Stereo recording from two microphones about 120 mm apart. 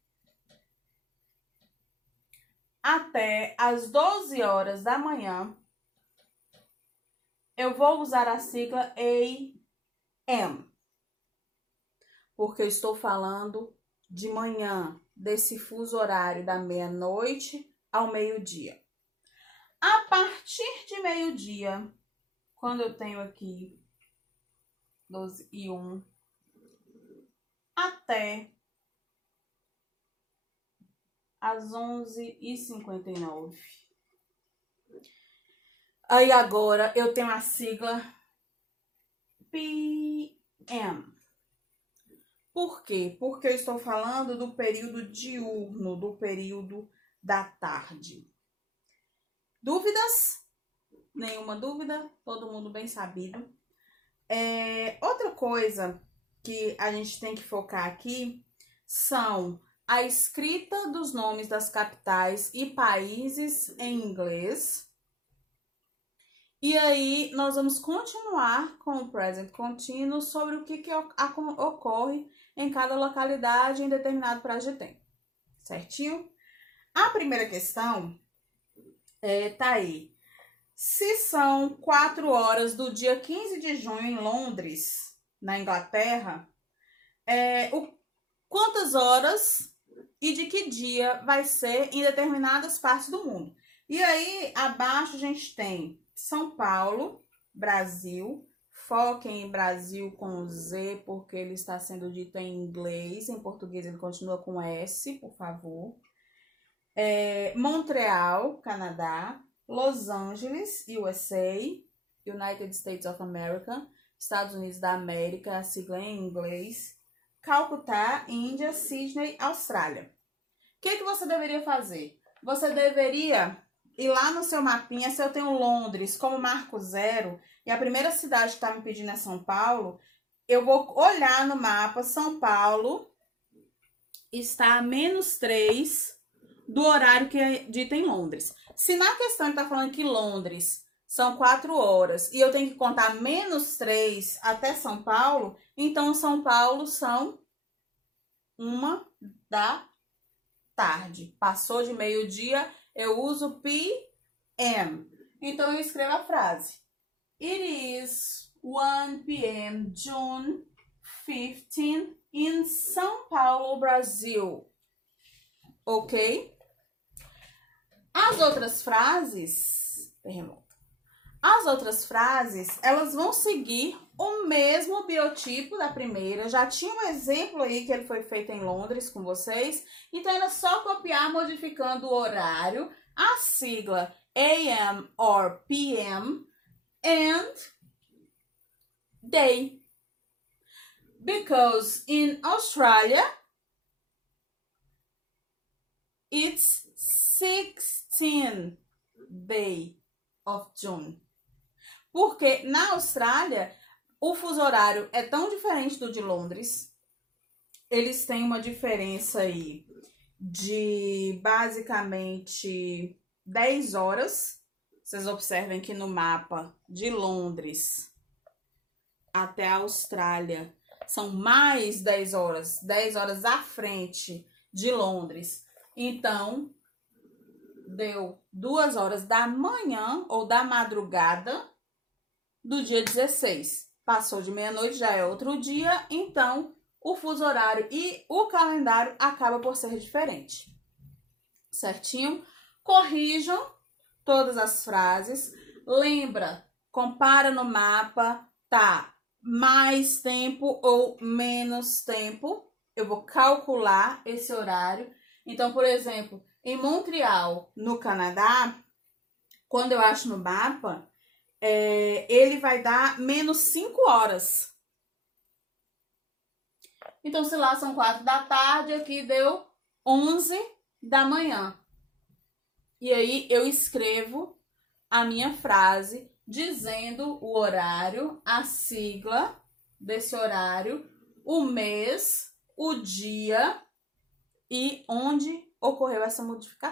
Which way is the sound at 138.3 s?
55° right (ahead or behind).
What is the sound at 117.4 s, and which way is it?
Speech, 20° right (ahead or behind).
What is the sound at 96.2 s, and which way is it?
Speech, 25° right (ahead or behind).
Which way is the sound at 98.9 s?
30° right (ahead or behind).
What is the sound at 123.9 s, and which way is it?
A woman's voice, 35° right (ahead or behind).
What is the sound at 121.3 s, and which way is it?
Speech, 20° right (ahead or behind).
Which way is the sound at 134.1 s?
70° right (ahead or behind).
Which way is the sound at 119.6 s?
25° right (ahead or behind).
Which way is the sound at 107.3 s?
20° right (ahead or behind).